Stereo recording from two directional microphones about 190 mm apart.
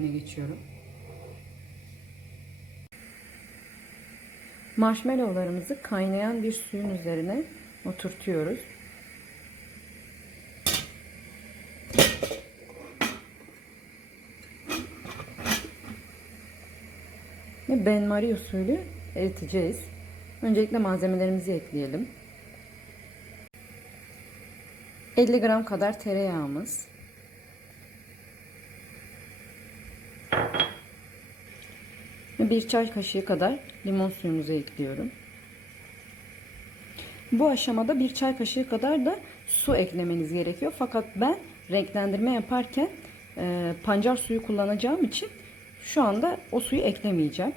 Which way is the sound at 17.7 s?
10° left (ahead or behind).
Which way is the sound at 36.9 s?
15° left (ahead or behind).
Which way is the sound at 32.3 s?
10° left (ahead or behind).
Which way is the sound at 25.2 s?
15° left (ahead or behind).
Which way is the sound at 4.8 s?
10° left (ahead or behind).